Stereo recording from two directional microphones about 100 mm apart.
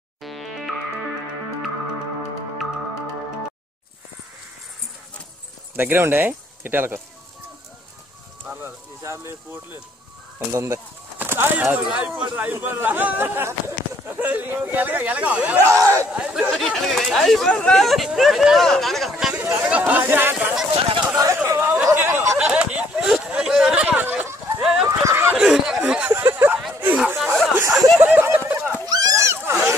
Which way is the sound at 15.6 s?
30° right (ahead or behind).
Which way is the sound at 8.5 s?
30° right (ahead or behind).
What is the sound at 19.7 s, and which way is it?
Chatter, 15° right (ahead or behind).